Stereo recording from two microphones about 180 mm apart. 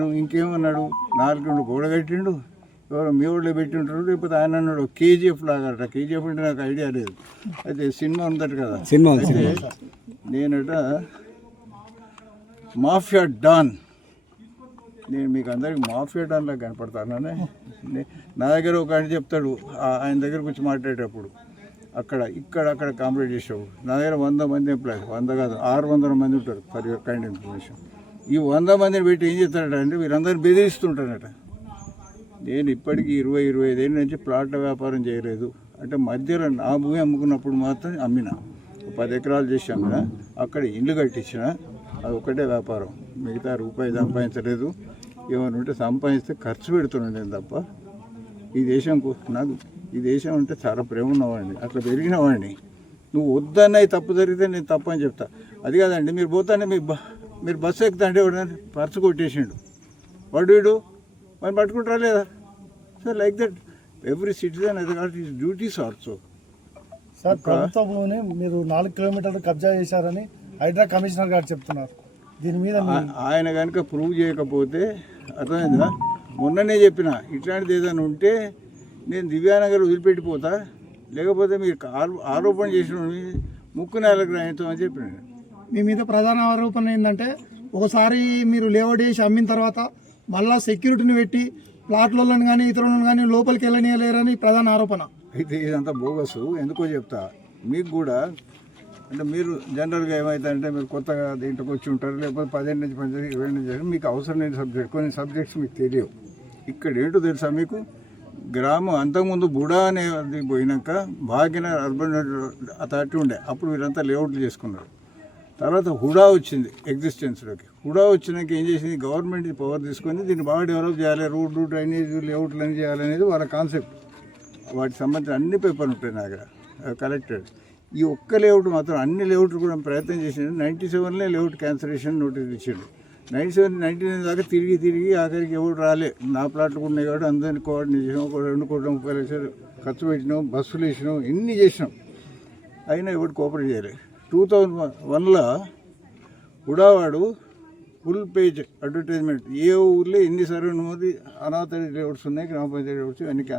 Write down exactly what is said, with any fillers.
ఇంకేమన్నాడు, నాలుగు గోడ కట్టిండు, ఎవరో మీ ఊళ్ళో పెట్టింటారు. లేకపోతే ఆయన అన్నాడు కేజీఎఫ్ లాగా అట. కేజీఎఫ్ అంటే నాకు ఐడియా లేదు. అయితే సినిమా ఉందట కదా, సినిమా అయితే నేనట మాఫియా డాన్, నేను మీకు అందరికి మాఫియా డాన్లా కనపడతానని నా దగ్గర ఒక ఆయన చెప్తాడు. ఆయన దగ్గరకు వచ్చి మాట్లాడేటప్పుడు అక్కడ ఇక్కడ అక్కడ కాంప్లీట్ చేసేవాడు. నా దగ్గర వంద మంది ఎంప్లాయీస్, వంద కాదు ఆరు వందల మంది ఉంటారు ఫర్ యువర్ కైండ్ ఇన్ఫర్మేషన్. ఈ వంద మందిని పెట్టి ఏం చేస్తాడట అంటే వీరందరినీ బెదిరిస్తుంటాడట. నేను ఇప్పటికీ ఇరవై ఇరవై ఐదేళ్ళ నుంచి ప్లాట్ల వ్యాపారం చేయలేదు. అంటే మధ్యలో నా భూమి అమ్ముకున్నప్పుడు మాత్రం అమ్మిన, పది ఎకరాలు చేసి అమ్మిన, అక్కడ ఇల్లు కట్టించిన, అది ఒకటే వ్యాపారం. మిగతా రూపాయి సంపాదించలేదు. ఏమైనా ఉంటే సంపాదిస్తే ఖర్చు పెడుతున్నాను నేను తప్ప. ఈ దేశంకు నాకు ఈ దేశం అంటే చాలా ప్రేమ ఉన్నవాడిని, అట్లా పెరిగినవాడిని. నువ్వు వద్దన్నాయి తప్పు జరిగితే నేను తప్పు అని చెప్తా. అది కాదండి మీరు పోతానే మీ మీరు బస్సు ఎక్కుతా అంటే వాడు పర్సు కొట్టేసిండు, వాడు వీడు వాడిని పట్టుకుంటారా లేదా? So like that every citizen అది కాదు ఈజ్ డ్యూటీస్ ఆల్సో. సార్ ప్రభుత్వ భూమిని మీరు నాలుగు కిలోమీటర్లు కబ్జా చేశారని హైడ్రా కమిషనర్ గారు చెప్తున్నారు. దీని మీద ఆయన కనుక ప్రూవ్ చేయకపోతే అర్థమైందా? మొన్ననే చెప్పిన ఇట్లాంటిది ఏదైనా ఉంటే నేను దివ్యానగర్ వదిలిపెట్టిపోతా, లేకపోతే మీరు ఆరోపణ చేసిన ముక్కు నేలకు రాయిస్తాం అని చెప్పిన. మీ మీద ప్రధాన ఆరోపణ ఏంటంటే ఒకసారి మీరు లేఅవుట్ చేసి అమ్మిన తర్వాత మళ్ళీ సెక్యూరిటీని పెట్టి ప్లాట్లలో కానీ ఇతరులను కానీ లోపలికి వెళ్ళనియలేరని ప్రధాన ఆరోపణ. అయితే ఇదంతా బోగసు. ఎందుకో చెప్తా మీకు కూడా. అంటే మీరు జనరల్గా ఏమవుతుందంటే మీరు కొత్తగా దీంట్లోకి వచ్చి ఉంటారు, లేకపోతే పదిహేను నుంచి పది ఇరవై నుంచి మీకు అవసరం లేని సబ్జెక్ట్, కొన్ని సబ్జెక్ట్స్ మీకు తెలియవు. ఇక్కడ ఏంటో తెలుసా మీకు, గ్రామం అంతకుముందు బుడా అనేది పోయినాక భాగ్యనగర్ అర్బన్ అథారిటీ ఉండే, అప్పుడు వీరంతా లేఅవుట్లు చేసుకున్నారు. తర్వాత హుడా వచ్చింది ఎగ్జిస్టెన్స్లోకి. హుడా వచ్చినాక ఏం చేసింది, గవర్నమెంట్ పవర్ తీసుకొని దీన్ని బాగా డెవలప్ చేయాలి, రోడ్లు డ్రైనేజ్ లేఅవుట్లు అని చేయాలనేది వాళ్ళ కాన్సెప్ట్. వాటికి సంబంధించిన అన్ని పేపర్లు ఉంటాయి నా దగ్గర కలెక్టెడ్. ఈ ఒక్క లేఅవుట్ మాత్రం అన్ని లేఅవుట్లు కూడా ప్రయత్నం చేసిండు. నైంటీ సెవెన్లో లేఅవుట్ క్యాన్సలేషన్ నోటీస్ ఇచ్చాడు. నైన్టీ సెవెన్ నైన్టీ నైన్ దాకా తిరిగి తిరిగి ఆఖరికి ఎవరు రాలే. నా ప్లాట్లు కూడా ఉన్నాయి కాబట్టి అందరినీ కోఆర్డినేట్ చేసినాం, ఒక రెండు కోట్ల ముప్పై లక్షలు ఖర్చు పెట్టినాం, బస్సులు వేసినాం, ఇన్ని చేసినాం, అయినా ఎవరు కోఆపరేట్ చేయలేదు. టూ థౌజండ్ వన్లో ఉడావాడు ఫుల్ పేజ్ అడ్వర్టైజ్మెంట్, ఏ ఊర్లో ఎన్ని సర్వే మంది అనాథ లేఅవుట్స్ ఉన్నాయి, గ్రామ పంచాయతీ లేఅవుట్స్ అన్ని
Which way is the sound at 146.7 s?
5° left (ahead or behind).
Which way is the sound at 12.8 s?
Centre (ahead or behind).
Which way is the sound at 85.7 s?
45° left (ahead or behind).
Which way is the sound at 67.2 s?
40° right (ahead or behind).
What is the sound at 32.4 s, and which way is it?
Speech, centre (ahead or behind).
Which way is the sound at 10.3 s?
Centre (ahead or behind).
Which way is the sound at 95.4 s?
Centre (ahead or behind).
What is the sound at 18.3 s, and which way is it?
A man's voice, centre (ahead or behind).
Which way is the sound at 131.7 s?
Centre (ahead or behind).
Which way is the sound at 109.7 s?
Centre (ahead or behind).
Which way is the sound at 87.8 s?
45° left (ahead or behind).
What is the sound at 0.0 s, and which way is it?
A man's voice, 5° right (ahead or behind).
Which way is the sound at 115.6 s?
Centre (ahead or behind).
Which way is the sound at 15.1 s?
Centre (ahead or behind).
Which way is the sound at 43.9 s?
Centre (ahead or behind).